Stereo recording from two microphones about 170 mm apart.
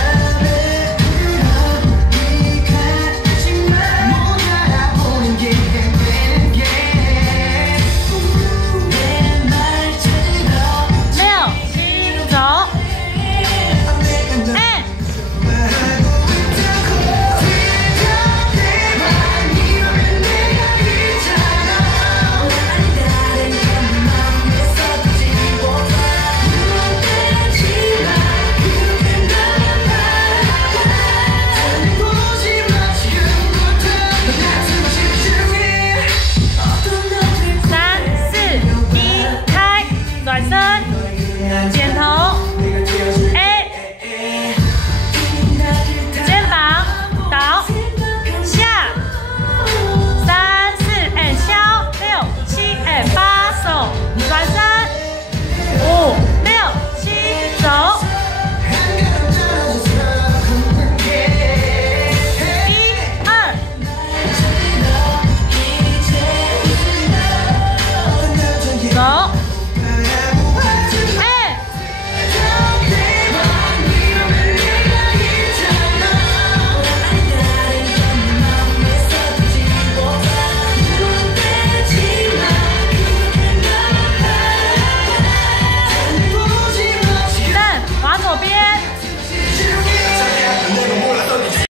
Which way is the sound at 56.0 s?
15° left (ahead or behind).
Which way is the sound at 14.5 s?
20° left (ahead or behind).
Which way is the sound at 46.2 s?
15° left (ahead or behind).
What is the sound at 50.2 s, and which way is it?
Music, 15° left (ahead or behind).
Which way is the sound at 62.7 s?
20° left (ahead or behind).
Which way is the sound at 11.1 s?
20° left (ahead or behind).